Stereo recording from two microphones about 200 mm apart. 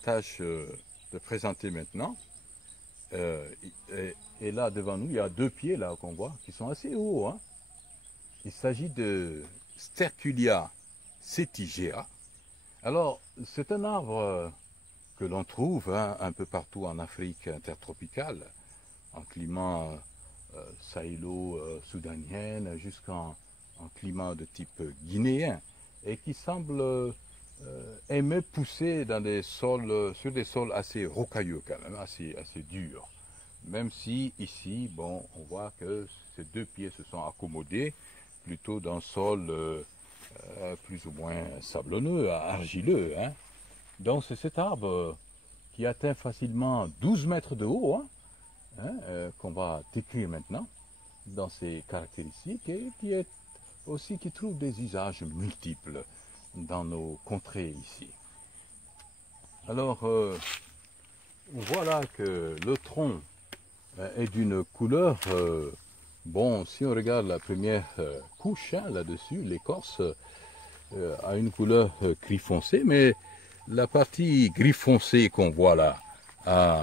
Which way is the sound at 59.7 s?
15° left (ahead or behind).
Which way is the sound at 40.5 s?
15° left (ahead or behind).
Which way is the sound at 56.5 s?
15° left (ahead or behind).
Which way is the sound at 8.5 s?
15° left (ahead or behind).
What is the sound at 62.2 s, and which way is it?
Speech, 15° left (ahead or behind).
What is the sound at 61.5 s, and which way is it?
Speech, 5° right (ahead or behind).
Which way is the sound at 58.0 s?
15° left (ahead or behind).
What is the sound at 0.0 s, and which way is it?
Speech, 15° left (ahead or behind).